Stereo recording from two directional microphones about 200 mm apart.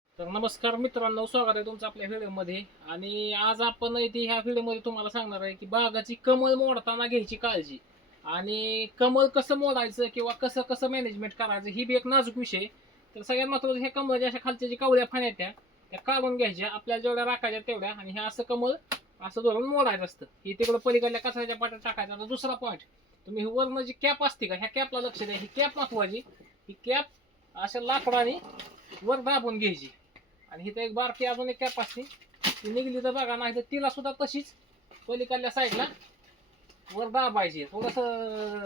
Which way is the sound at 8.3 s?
25° right (ahead or behind).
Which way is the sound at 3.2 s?
25° right (ahead or behind).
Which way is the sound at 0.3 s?
25° right (ahead or behind).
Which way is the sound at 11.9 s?
10° right (ahead or behind).